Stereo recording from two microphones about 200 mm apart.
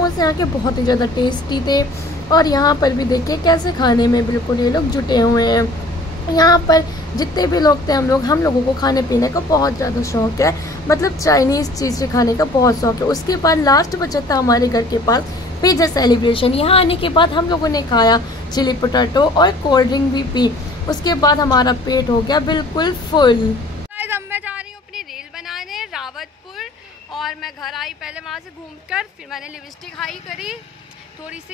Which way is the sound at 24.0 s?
10° right (ahead or behind).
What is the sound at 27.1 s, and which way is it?
A woman's voice, centre (ahead or behind).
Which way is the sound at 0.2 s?
20° left (ahead or behind).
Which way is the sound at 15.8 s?
20° left (ahead or behind).